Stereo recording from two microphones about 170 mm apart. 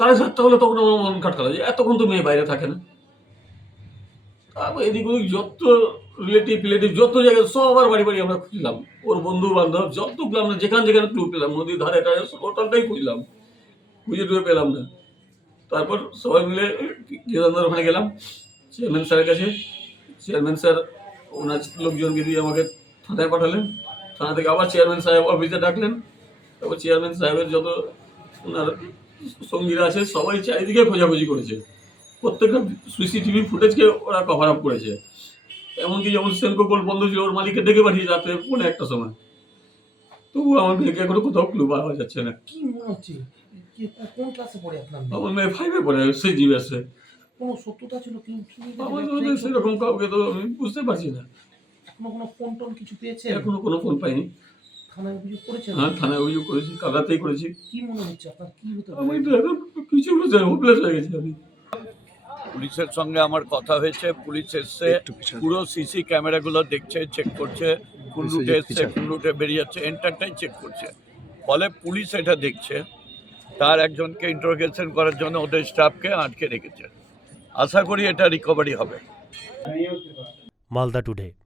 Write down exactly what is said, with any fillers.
সাড়ে সাতটা হলে তখন আমার মন খাটকা লাগে, এতক্ষণ তো মেয়ে বাইরে থাকে না। তারপর এদিক ওদিক যত রিলেটিভ রিলেটিভ যত জায়গায় সবার বাড়ি বাড়ি আমরা খুঁজলাম, ওর বন্ধু বান্ধব যতগুলো আমরা যেখানে যেখানে ক্লু পেলাম, নদীর ধারে টারে ওটাটাই খুঁজলাম, খুঁজে টুয়ে পেলাম না। তারপর সবাই মিলে কেদারনাথ ওখানে গেলাম চেয়ারম্যান স্যারের কাছে। চেয়ারম্যান স্যার ওনার লোকজনকে দিয়ে আমাকে থানায় পাঠালেন। থানা থেকে আবার চেয়ারম্যান সাহেব অফিসে ডাকলেন। তারপর চেয়ারম্যান সাহেবের যত ওনার সঙ্গীরা আছে সবাই চারিদিকে খোঁজাখুঁজি করেছে, প্রত্যেকটা সিসিটিভি ফুটেজকে ওরা কভার আপ করেছে। এমনকি যেমন সেনকো গোল্ড বন্ধ ছিল, ওর মালিককে ডেকে পাঠিয়েছে রাত্রে পৌনে একটা সময়। তবুও আমার মেয়েকে এখনো কোথাও ক্লু পাওয়া যাচ্ছে না। কি মনে হচ্ছে কোন ক্লাসে পড়ে আপনার মেয়ে? আমার মেয়ে ফাইভে পড়ে, সেই জিজ্ঞাসে কোনো সত্যতা ছিল কি আমাদের সেরকম কাউকে তো আমি বুঝতে পারছি না। এখনো কোনো ফোন টোন কিছু পেয়েছে? এখনো কোনো ফোন পাইনি। থানায় অভিযোগ করেছেন? হ্যাঁ, থানায় অভিযোগ করেছি, কালরাতেই করেছি। কি মনে হচ্ছে আপনার কি হতে পারে? আমি তো এখন কিছু বুঝতে হোপলেস হয়ে গেছি আমি। পুলিশের সঙ্গে আমার কথা হয়েছে, পুলিশ এসছে, পুরো সিসি ক্যামেরাগুলো দেখছে, চেক করছে, কোন রুটে এসছে কোন রুটে বেরিয়ে যাচ্ছে, এন্টারটাই চেক করছে। ফলে পুলিশ এটা দেখছে, তার একজনকে ইন্টারোগেশন করার জন্য ওদের স্টাফকে আটকে রেখেছে। আশা করি এটা রিকভারি হবে। মালদা টুডে।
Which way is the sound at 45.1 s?
5° left (ahead or behind).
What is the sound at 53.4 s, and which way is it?
Speech, 10° left (ahead or behind).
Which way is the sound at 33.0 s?
5° left (ahead or behind).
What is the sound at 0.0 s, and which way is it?
A man's voice, centre (ahead or behind).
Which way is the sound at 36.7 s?
5° left (ahead or behind).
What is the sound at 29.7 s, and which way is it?
Speech, centre (ahead or behind).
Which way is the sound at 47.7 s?
60° right (ahead or behind).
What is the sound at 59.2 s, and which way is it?
Speech, 5° left (ahead or behind).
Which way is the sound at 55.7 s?
10° left (ahead or behind).